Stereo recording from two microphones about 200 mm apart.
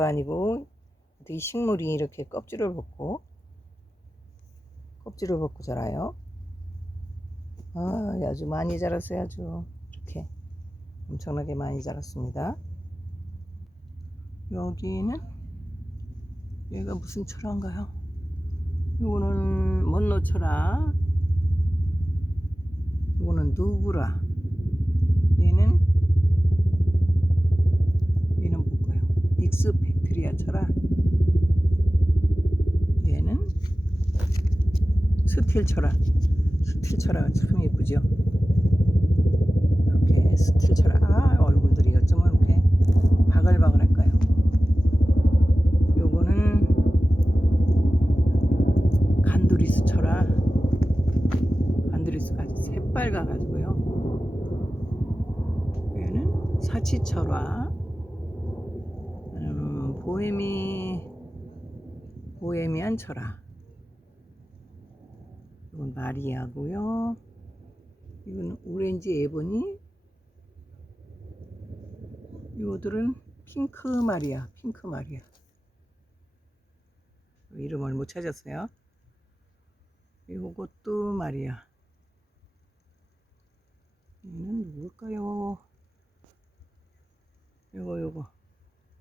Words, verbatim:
아니고 어떻게 식물이 이렇게 껍질을 벗고 껍질을 벗고 자라요. 아, 아주 많이 자랐어요. 아주 이렇게 엄청나게 많이 자랐습니다. 여기는 얘가 무슨 철화인가요? 이거는 먼노철화, 이거는 누구라, 얘는 얘는 뭘까요? 익스펙트리아 철화, 얘는 스틸 철화. 스틸 철화가 참 예쁘죠. 이렇게 스틸 철화. 아, 얼굴들이 어쩌면 이렇게 바글바글할까요? 요거는 간두리스 철화. 간두리스가 아주 새빨가 가지고요. 얘는 사치 철화. 음, 보헤미 보헤미안 철화. 이건 마리아고요. 이건 오렌지 에보니. 이거들은 핑크 마리아, 핑크 마리아. 이름을 못 찾았어요. 이것도 마리아. 얘는 누굴까요? 요거 요거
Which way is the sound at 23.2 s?
15° left (ahead or behind).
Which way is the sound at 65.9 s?
10° left (ahead or behind).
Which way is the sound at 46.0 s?
15° left (ahead or behind).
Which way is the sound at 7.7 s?
10° left (ahead or behind).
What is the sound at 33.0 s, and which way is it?
Vehicle, 15° left (ahead or behind).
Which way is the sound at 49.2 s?
5° left (ahead or behind).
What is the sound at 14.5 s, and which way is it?
Speech, 15° left (ahead or behind).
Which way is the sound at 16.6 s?
15° left (ahead or behind).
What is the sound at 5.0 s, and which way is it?
Speech, 15° left (ahead or behind).